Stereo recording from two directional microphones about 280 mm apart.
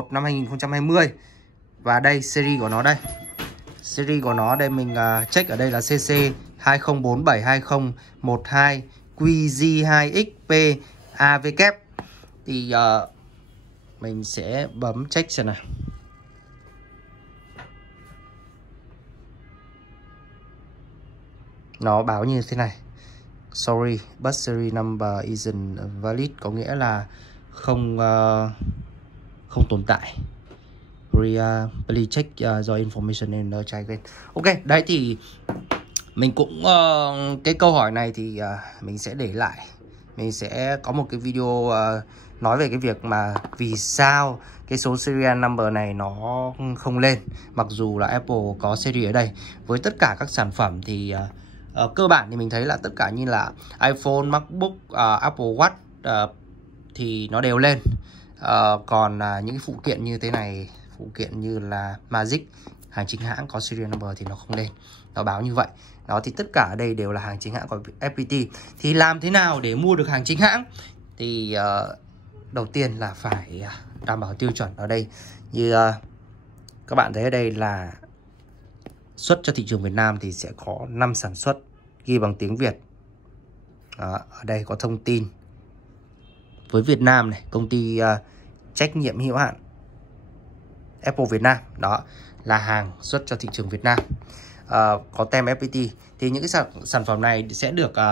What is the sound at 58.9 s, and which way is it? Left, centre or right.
Speech, centre.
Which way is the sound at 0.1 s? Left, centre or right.
Centre.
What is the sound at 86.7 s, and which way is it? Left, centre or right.
Speech, centre.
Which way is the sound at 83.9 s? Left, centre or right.
Centre.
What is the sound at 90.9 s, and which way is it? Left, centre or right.
Speech, centre.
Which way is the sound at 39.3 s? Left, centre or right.
Centre.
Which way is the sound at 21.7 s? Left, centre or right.
Centre.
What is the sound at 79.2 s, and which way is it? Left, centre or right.
Speech, centre.